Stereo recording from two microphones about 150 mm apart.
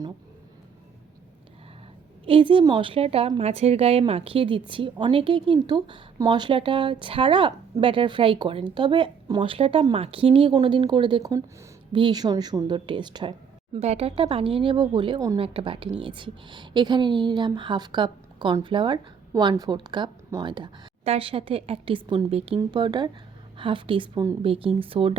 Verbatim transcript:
এই যে মশলাটা মাছের গায়ে মাখিয়ে দিচ্ছি, অনেকেই কিন্তু মশলাটা ছাড়া ব্যাটার ফ্রাই করেন, তবে মশলাটা মাখিয়ে নিয়ে কোনো দিন করে দেখুন, ভীষণ সুন্দর টেস্ট হয়। ব্যাটারটা বানিয়ে নেব বলে অন্য একটা বাটি নিয়েছি। এখানে নিয়ে নিলাম half cup cornflour, one fourth cup ময়দা, তার সাথে এক teaspoon baking powder, half teaspoon baking soda,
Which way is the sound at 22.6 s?
30° right (ahead or behind).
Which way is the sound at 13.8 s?
45° right (ahead or behind).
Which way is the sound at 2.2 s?
35° right (ahead or behind).